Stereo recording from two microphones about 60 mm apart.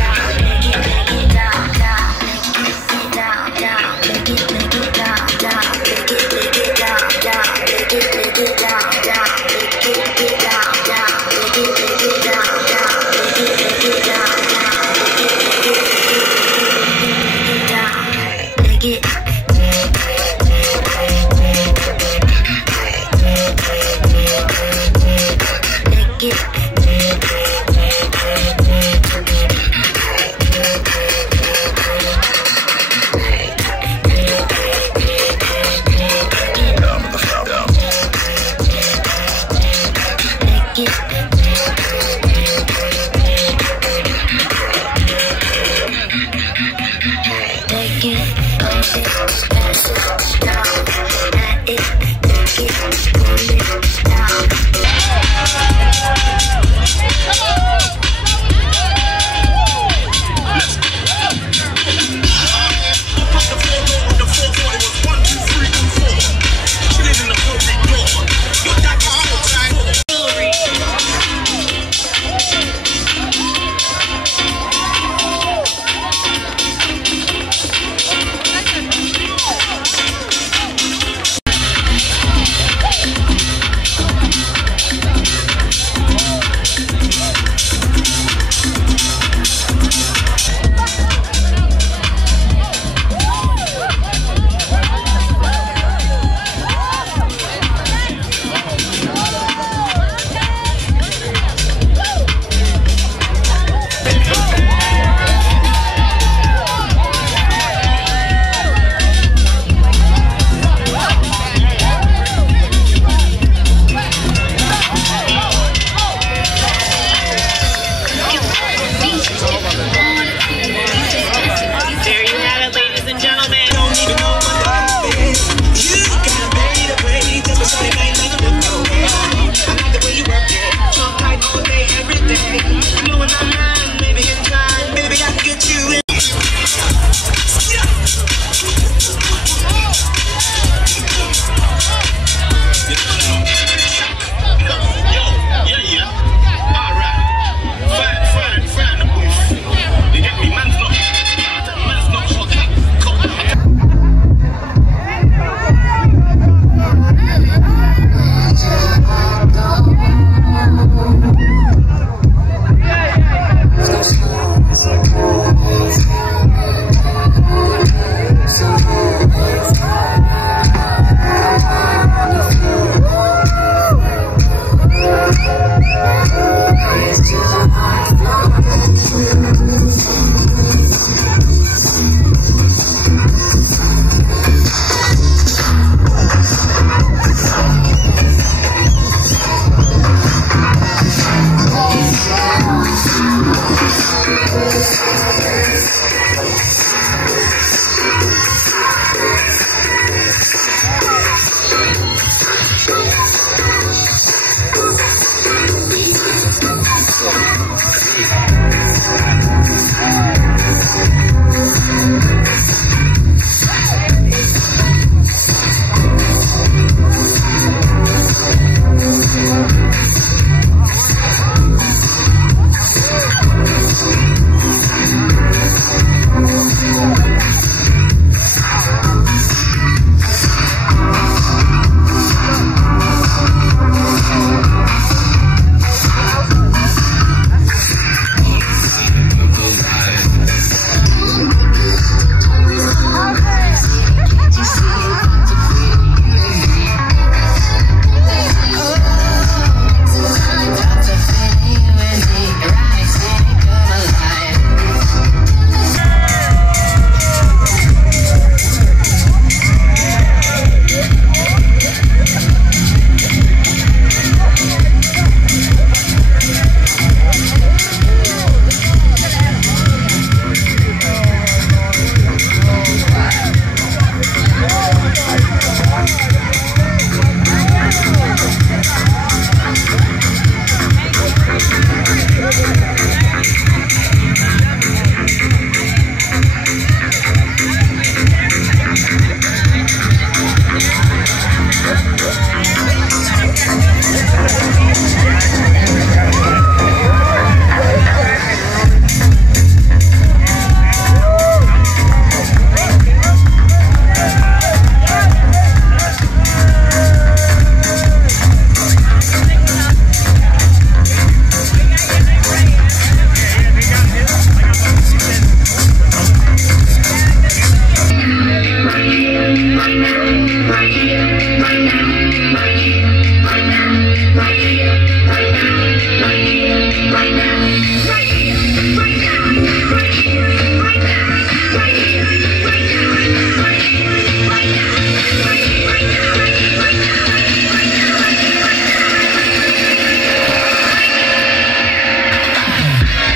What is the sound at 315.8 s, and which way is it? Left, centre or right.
Music, centre.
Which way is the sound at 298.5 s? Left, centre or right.
Centre.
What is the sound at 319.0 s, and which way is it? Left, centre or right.
Music, centre.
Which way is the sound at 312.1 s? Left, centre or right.
Centre.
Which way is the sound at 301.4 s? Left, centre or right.
Centre.